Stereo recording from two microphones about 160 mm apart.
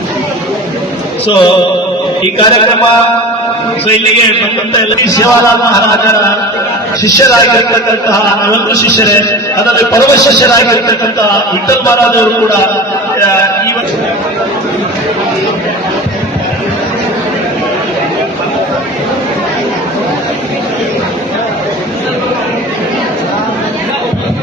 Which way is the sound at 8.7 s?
20° left (ahead or behind).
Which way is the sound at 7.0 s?
20° left (ahead or behind).